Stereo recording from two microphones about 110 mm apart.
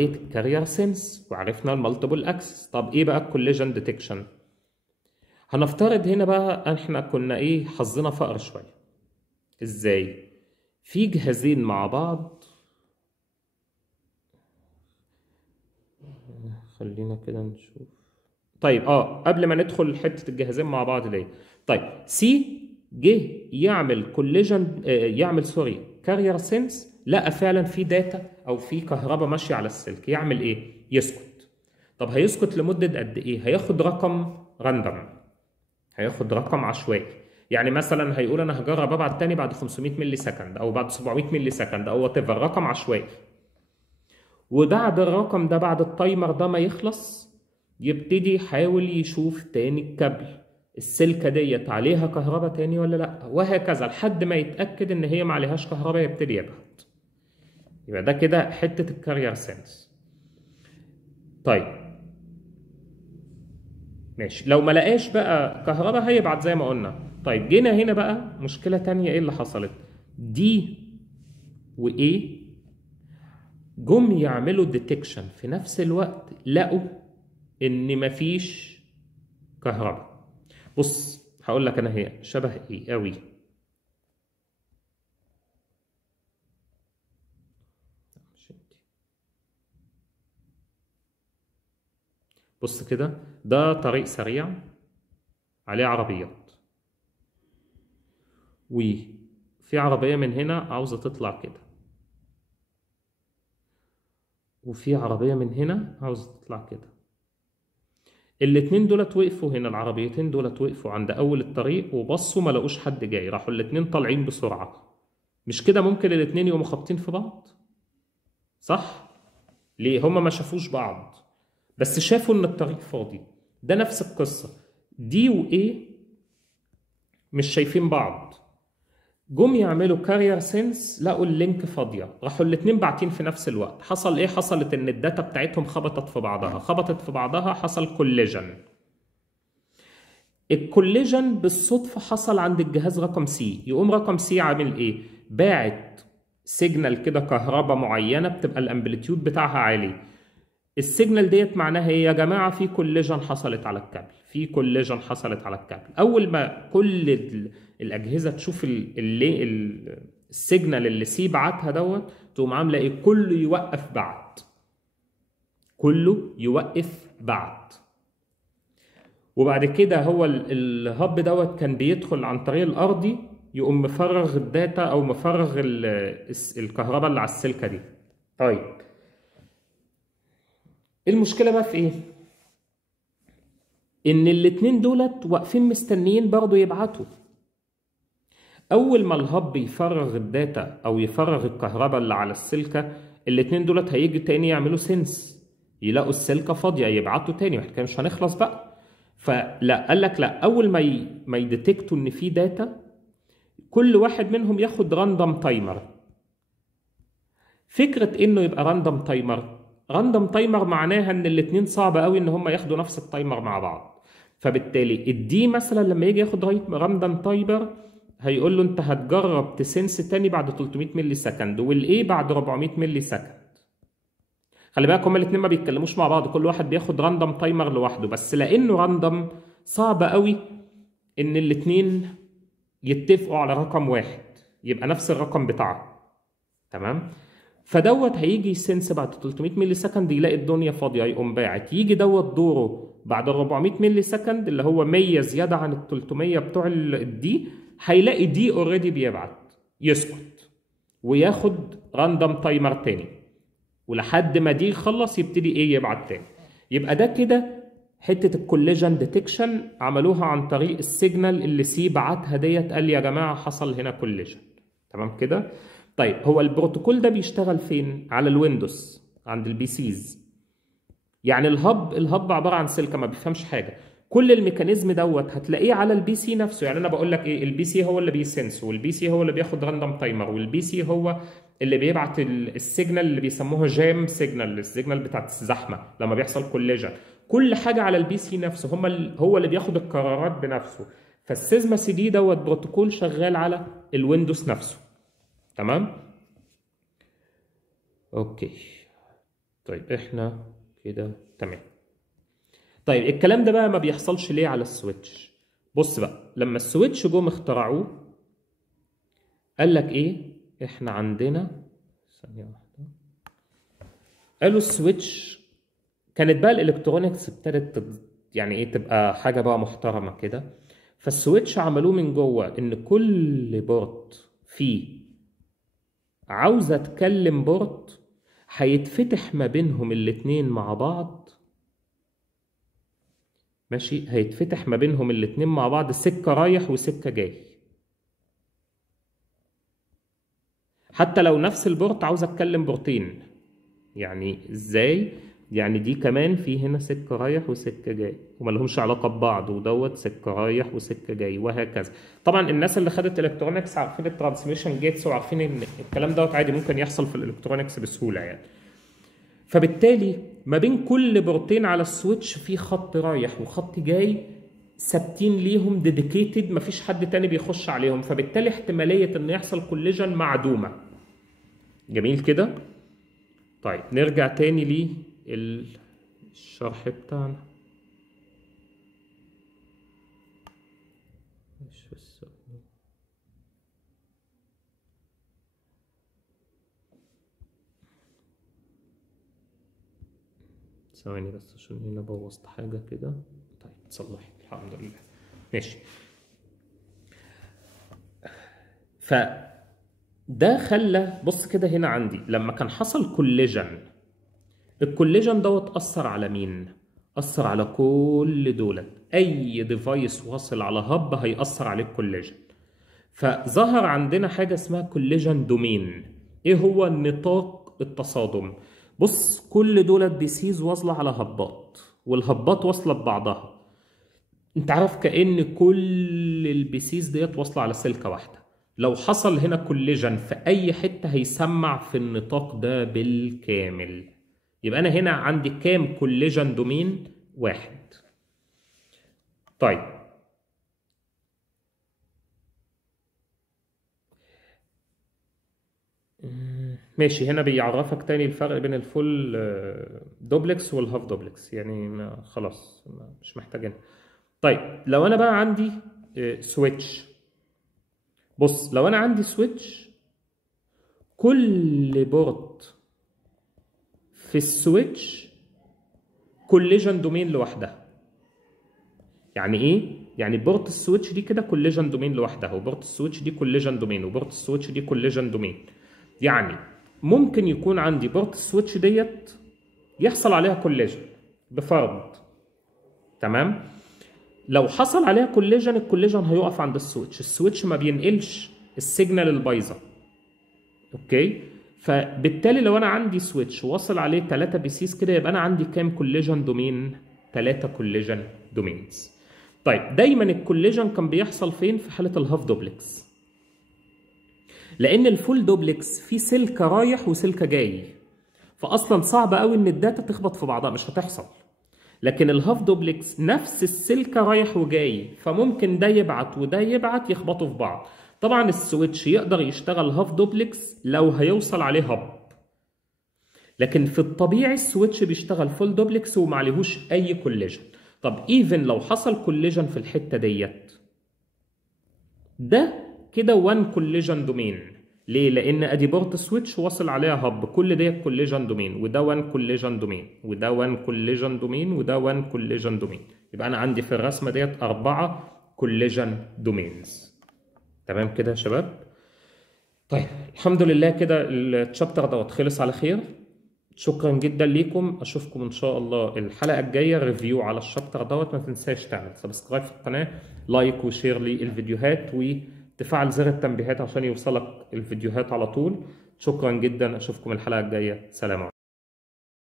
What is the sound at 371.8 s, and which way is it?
A woman's voice, 5° right (ahead or behind).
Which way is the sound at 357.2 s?
15° right (ahead or behind).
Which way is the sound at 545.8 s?
10° right (ahead or behind).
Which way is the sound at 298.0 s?
5° right (ahead or behind).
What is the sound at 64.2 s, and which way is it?
Speech, 10° right (ahead or behind).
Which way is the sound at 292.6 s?
15° right (ahead or behind).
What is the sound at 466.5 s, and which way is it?
Speech, 10° right (ahead or behind).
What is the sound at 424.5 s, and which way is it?
Speech, 5° right (ahead or behind).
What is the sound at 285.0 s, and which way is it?
A man's voice, 10° right (ahead or behind).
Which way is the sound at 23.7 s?
10° right (ahead or behind).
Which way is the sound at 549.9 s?
5° right (ahead or behind).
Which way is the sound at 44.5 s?
10° right (ahead or behind).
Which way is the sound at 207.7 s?
5° right (ahead or behind).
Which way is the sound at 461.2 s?
10° right (ahead or behind).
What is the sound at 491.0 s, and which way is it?
Speech, 15° right (ahead or behind).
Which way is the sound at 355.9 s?
5° right (ahead or behind).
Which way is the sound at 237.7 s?
5° right (ahead or behind).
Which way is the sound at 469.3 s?
15° right (ahead or behind).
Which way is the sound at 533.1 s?
15° right (ahead or behind).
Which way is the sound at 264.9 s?
25° right (ahead or behind).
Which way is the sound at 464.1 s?
10° right (ahead or behind).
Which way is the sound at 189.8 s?
10° right (ahead or behind).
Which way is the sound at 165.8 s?
10° right (ahead or behind).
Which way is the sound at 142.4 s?
5° right (ahead or behind).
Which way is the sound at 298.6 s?
5° right (ahead or behind).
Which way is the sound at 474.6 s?
10° right (ahead or behind).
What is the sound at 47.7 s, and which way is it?
Speech, 10° right (ahead or behind).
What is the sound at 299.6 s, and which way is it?
A man's voice, 5° right (ahead or behind).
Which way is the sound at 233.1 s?
10° right (ahead or behind).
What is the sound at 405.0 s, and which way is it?
A man's voice, 5° right (ahead or behind).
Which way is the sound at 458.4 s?
15° right (ahead or behind).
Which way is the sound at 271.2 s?
15° right (ahead or behind).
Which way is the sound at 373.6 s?
Centre (ahead or behind).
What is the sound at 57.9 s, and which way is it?
Speech, 15° right (ahead or behind).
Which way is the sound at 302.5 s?
10° right (ahead or behind).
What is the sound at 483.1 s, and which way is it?
Speech, 10° right (ahead or behind).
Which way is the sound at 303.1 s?
5° right (ahead or behind).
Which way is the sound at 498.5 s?
10° right (ahead or behind).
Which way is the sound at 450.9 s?
5° right (ahead or behind).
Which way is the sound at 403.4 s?
10° right (ahead or behind).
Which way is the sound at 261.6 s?
15° right (ahead or behind).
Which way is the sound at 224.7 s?
15° right (ahead or behind).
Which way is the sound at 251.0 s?
10° right (ahead or behind).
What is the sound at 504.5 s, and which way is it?
A woman's voice, 10° right (ahead or behind).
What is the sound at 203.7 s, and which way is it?
Speech, 10° right (ahead or behind).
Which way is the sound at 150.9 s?
5° right (ahead or behind).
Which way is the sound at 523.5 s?
10° right (ahead or behind).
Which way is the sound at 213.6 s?
5° right (ahead or behind).